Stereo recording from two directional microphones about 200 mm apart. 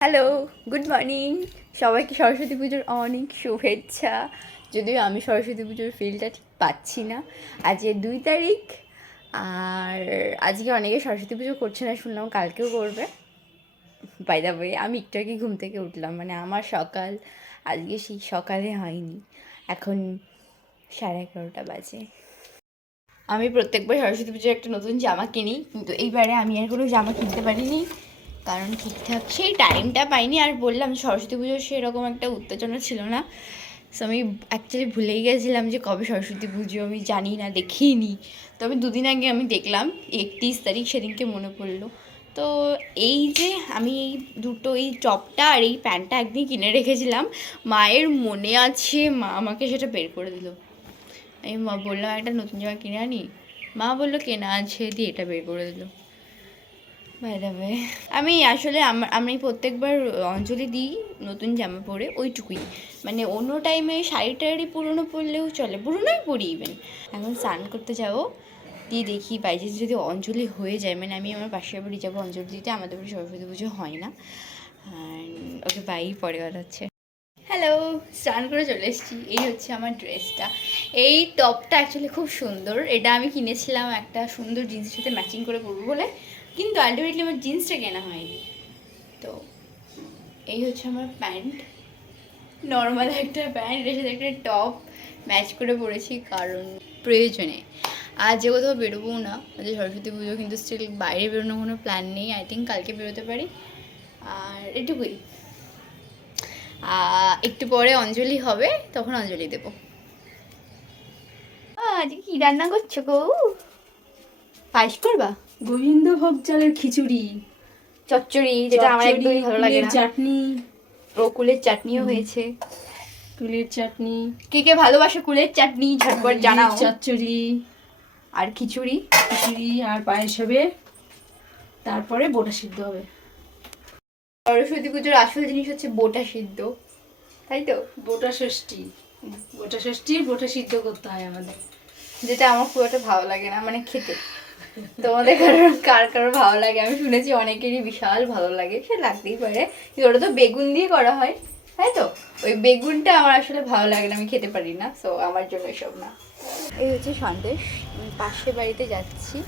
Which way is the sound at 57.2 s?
5° right (ahead or behind).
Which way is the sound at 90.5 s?
15° right (ahead or behind).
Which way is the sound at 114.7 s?
Centre (ahead or behind).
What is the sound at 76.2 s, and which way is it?
A woman's voice, 10° right (ahead or behind).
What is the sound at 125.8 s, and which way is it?
Speech, centre (ahead or behind).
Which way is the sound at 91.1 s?
5° right (ahead or behind).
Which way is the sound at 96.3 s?
10° right (ahead or behind).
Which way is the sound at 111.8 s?
Centre (ahead or behind).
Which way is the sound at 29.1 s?
15° right (ahead or behind).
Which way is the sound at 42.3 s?
15° right (ahead or behind).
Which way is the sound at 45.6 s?
5° right (ahead or behind).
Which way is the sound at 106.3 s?
25° right (ahead or behind).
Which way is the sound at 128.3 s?
Centre (ahead or behind).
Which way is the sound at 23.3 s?
10° right (ahead or behind).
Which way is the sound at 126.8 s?
20° right (ahead or behind).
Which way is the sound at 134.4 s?
10° right (ahead or behind).